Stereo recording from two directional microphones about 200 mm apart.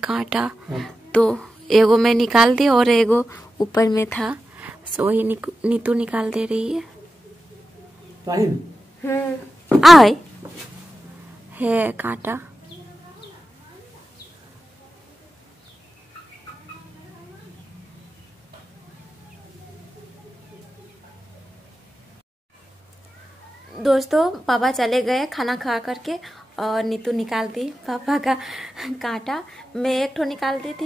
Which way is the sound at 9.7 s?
Centre (ahead or behind).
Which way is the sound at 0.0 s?
5° right (ahead or behind).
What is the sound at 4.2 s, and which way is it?
A woman's voice, 5° right (ahead or behind).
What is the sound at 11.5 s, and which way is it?
A woman's voice, 10° right (ahead or behind).